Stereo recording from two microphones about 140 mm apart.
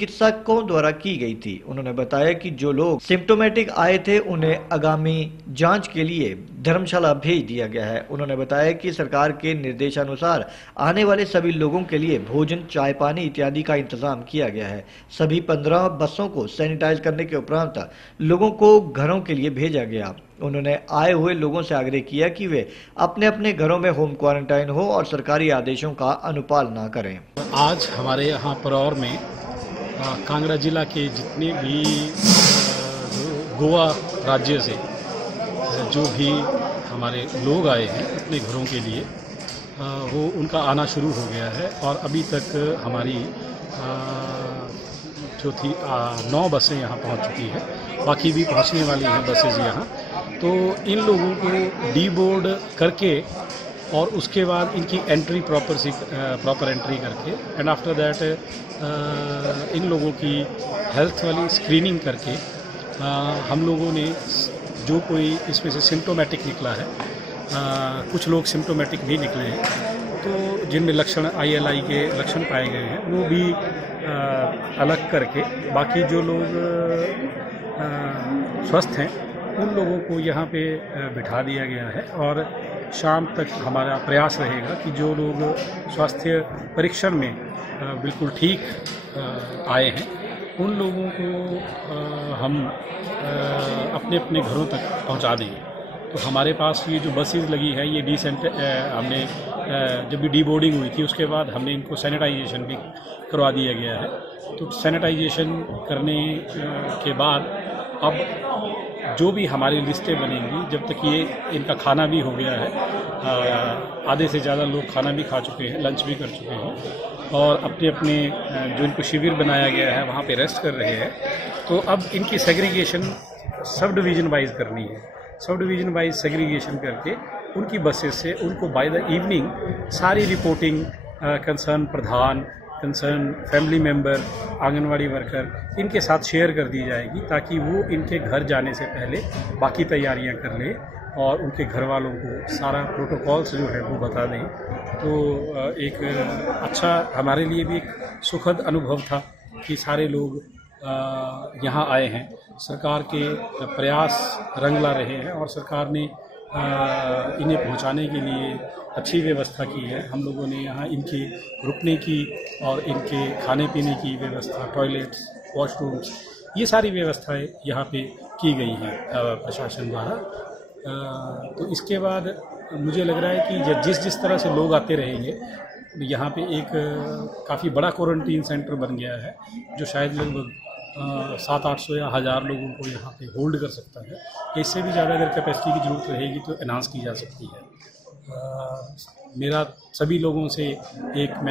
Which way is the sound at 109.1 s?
15° left (ahead or behind).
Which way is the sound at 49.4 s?
40° left (ahead or behind).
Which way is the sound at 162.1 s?
Centre (ahead or behind).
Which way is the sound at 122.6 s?
70° left (ahead or behind).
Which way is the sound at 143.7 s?
Centre (ahead or behind).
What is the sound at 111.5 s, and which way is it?
A man's voice, 20° left (ahead or behind).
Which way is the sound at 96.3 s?
15° left (ahead or behind).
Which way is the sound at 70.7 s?
Centre (ahead or behind).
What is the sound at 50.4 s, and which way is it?
Speech, centre (ahead or behind).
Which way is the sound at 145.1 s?
5° left (ahead or behind).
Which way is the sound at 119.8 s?
20° left (ahead or behind).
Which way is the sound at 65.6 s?
10° left (ahead or behind).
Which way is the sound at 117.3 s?
15° left (ahead or behind).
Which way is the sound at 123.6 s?
5° left (ahead or behind).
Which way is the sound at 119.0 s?
15° left (ahead or behind).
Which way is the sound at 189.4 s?
Centre (ahead or behind).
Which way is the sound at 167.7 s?
5° left (ahead or behind).